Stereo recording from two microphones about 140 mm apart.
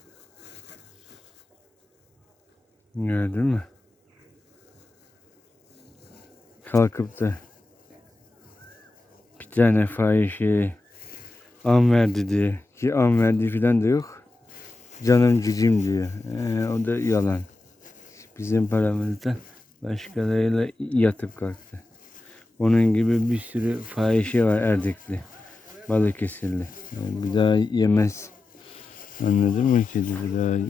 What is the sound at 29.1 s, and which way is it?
Speech, 70° left (ahead or behind).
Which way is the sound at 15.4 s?
25° left (ahead or behind).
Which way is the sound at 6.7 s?
20° left (ahead or behind).